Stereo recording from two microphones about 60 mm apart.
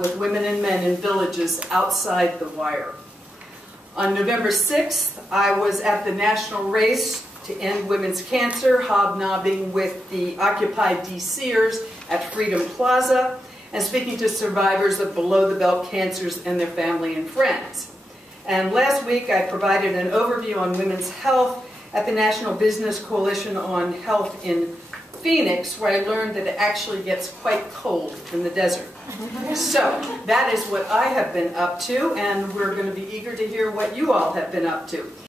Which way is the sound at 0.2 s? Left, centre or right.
Centre.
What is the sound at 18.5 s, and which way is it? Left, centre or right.
Speech, centre.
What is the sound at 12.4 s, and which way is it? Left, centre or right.
Speech, centre.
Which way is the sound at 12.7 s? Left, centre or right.
Centre.